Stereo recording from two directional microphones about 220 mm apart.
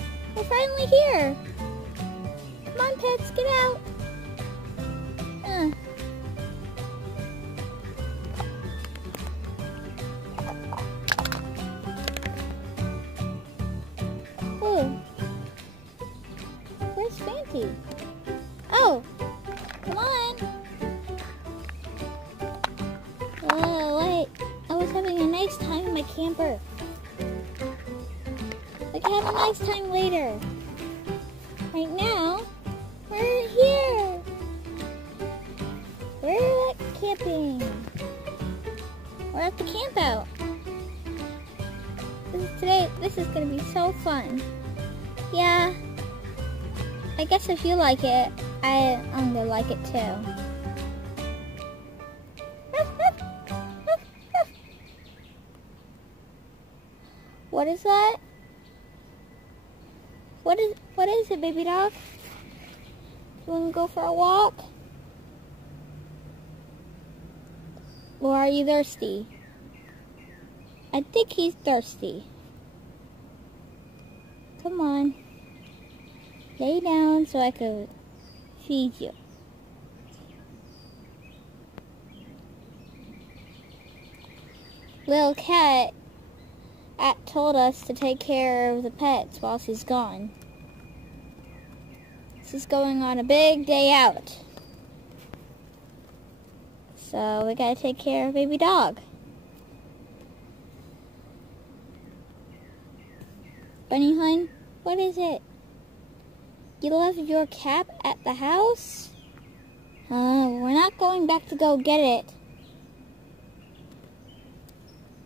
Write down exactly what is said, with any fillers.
We're finally here. Come on, pets, get out. Uh. Oh. Where's Fanty? Oh, come on. Oh, wait. I was having a nice time in my camper. We can have a nice time later. Right now, we're here. We're at camping. We're at the camp out. This is today, this is gonna be so fun. Yeah. I guess if you like it, I, I'm gonna like it too. What is that? What is what is it, baby dog? You want to go for a walk? Or are you thirsty? I think he's thirsty. Come on. Lay down so I can feed you. Little cat At told us to take care of the pets while she's gone. She's going on a big day out. So we gotta take care of baby dog. Bunny Hun, what is it? You left your cap at the house? Uh, we're not going back to go get it.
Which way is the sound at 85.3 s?
45° right (ahead or behind).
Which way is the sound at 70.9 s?
20° right (ahead or behind).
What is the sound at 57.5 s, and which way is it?
Speech, 20° right (ahead or behind).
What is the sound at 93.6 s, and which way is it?
Speech, 45° right (ahead or behind).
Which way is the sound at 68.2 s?
20° right (ahead or behind).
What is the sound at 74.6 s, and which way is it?
Speech, 20° right (ahead or behind).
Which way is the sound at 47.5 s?
25° right (ahead or behind).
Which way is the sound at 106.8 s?
25° right (ahead or behind).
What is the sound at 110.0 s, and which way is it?
Speech, 25° right (ahead or behind).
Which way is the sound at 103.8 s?
25° right (ahead or behind).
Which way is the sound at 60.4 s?
25° right (ahead or behind).